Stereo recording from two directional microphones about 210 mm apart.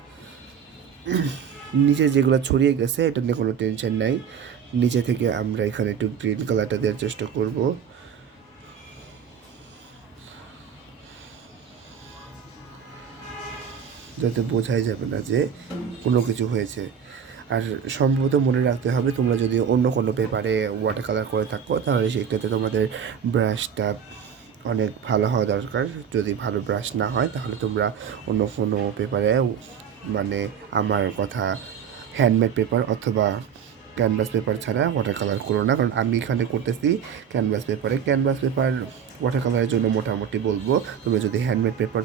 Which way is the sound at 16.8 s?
60° right (ahead or behind).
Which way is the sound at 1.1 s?
55° right (ahead or behind).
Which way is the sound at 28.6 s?
60° right (ahead or behind).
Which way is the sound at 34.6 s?
60° right (ahead or behind).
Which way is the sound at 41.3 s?
60° right (ahead or behind).